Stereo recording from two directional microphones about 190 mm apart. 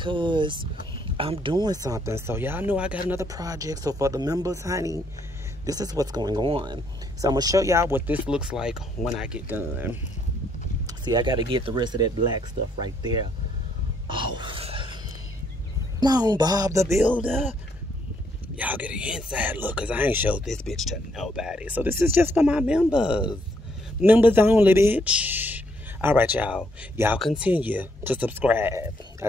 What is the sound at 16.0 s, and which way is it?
Speech, 20° right (ahead or behind).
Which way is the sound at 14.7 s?
25° right (ahead or behind).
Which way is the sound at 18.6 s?
10° right (ahead or behind).